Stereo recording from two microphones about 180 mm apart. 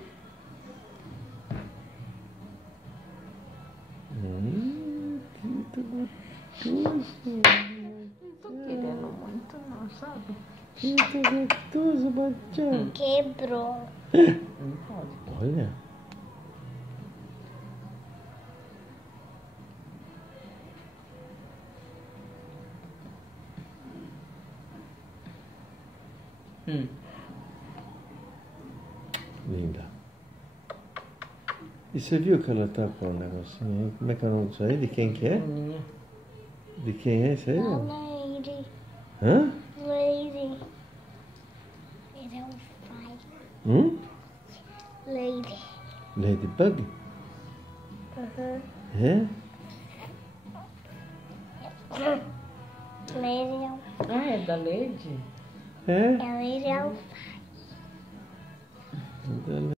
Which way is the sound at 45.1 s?
10° right (ahead or behind).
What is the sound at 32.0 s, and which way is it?
Speech, 40° right (ahead or behind).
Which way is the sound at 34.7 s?
30° right (ahead or behind).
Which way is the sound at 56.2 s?
5° right (ahead or behind).